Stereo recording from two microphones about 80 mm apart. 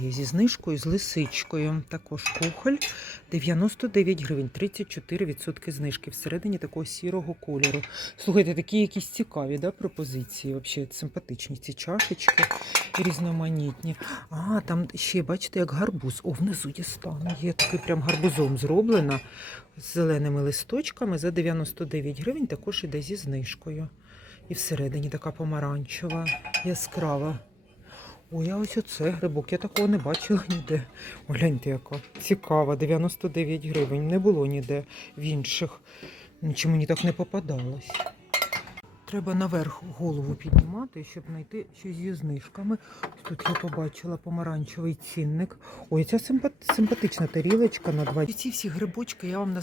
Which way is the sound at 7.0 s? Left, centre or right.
Right.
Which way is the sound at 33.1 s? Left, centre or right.
Right.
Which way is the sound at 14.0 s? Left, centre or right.
Right.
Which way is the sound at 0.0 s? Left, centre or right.
Right.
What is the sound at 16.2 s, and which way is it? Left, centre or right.
Speech, right.